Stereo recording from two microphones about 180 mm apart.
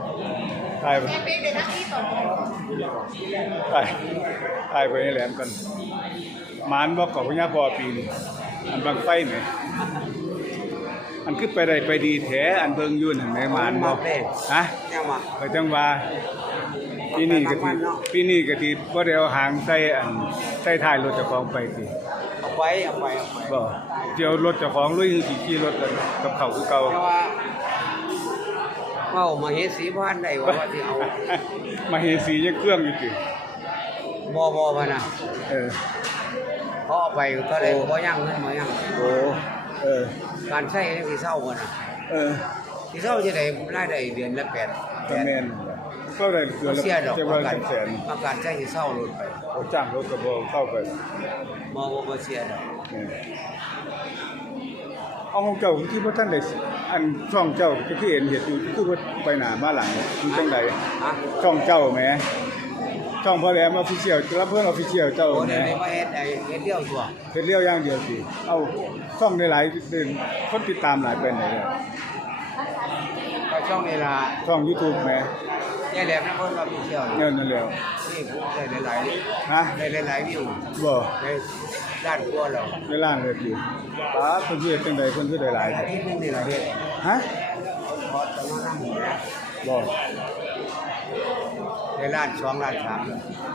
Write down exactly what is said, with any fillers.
ถ่ายไปถ่ายถ่ายไปให้แหลมกันมานบอกกับพญาพอปีนอันบางไฟไหมอันคือไปได้ไปดีแท้อันเบิ่งยุ่นไหมมานบอกฮะไปจังว่าปีนี้กะทิปีนี้กะทิบ่ได้เอาหางใส่อันใส่ท้ายรถเจ้าของไปสิเอาไปเอาไปเอาไปบ่เดี๋ยวรถเจ้าของลุยสิขี่รถกันกับเขาคือเก่าเอ้ามาเฮสีบ้านได้ว่าสิเอามาเฮสียังเครื่องอยู่ติบ่บ่บ่น่ะเออเขาเอาไปก็ได้บ่ยังเงินบ่ยังโอ้เออการใช้จังสิเซาบ่น่ะเออสิเซาจะได้รายได้เดือนละแปดก็แม่นก็ได้เดือนละจะว่าแสนประกันใช้สิเซารถไปบ่จ้างรถก็บ่เข้าไปบ่บ่บ่เสียดอกเอาของเจ้าที่บ่ทันได้อันช่องเจ้าที่เห็นเฮ็ดอยู่คือว่าไปหน้ามาหลังอยู่จังได๋ฮะช่องเจ้าแหมช่องพ่อแหลมออฟฟิเชียลรับเพิ่นออฟฟิเชียลเจ้าโอ้นี่มาเฮ็ดไอ้เฮ็ดเดียวตัวเฮ็ดเดียวอย่างเดียวสิเอาช่องได้หลายคนติดตามหลายเป็นไหนเนี่ยก็ช่องนี่ล่ะช่อง YouTube แหมยายแหลมนำเพิ่นออฟฟิเชียลเนี่ยนั่นแล้วนี่ได้หลายๆฮะได้หลายๆวิวบ่ได้ล้านกว่าแล้วได้ล้านเลยสิป้าเพิ่นเฮ็ดจังได๋เพิ่นคือได้หลายที่นึงนี่ล่ะเฮ็ดฮะพอจะมานั่งบ่ได้ล้านสองล้านสาม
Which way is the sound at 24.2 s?
10° left (ahead or behind).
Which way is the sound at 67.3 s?
20° left (ahead or behind).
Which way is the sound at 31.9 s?
5° left (ahead or behind).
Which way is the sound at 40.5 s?
5° right (ahead or behind).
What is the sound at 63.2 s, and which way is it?
Speech, 20° left (ahead or behind).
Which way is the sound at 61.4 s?
20° left (ahead or behind).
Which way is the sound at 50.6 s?
15° left (ahead or behind).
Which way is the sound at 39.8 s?
25° left (ahead or behind).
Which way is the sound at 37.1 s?
Centre (ahead or behind).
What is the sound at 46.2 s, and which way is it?
A man's voice, 15° left (ahead or behind).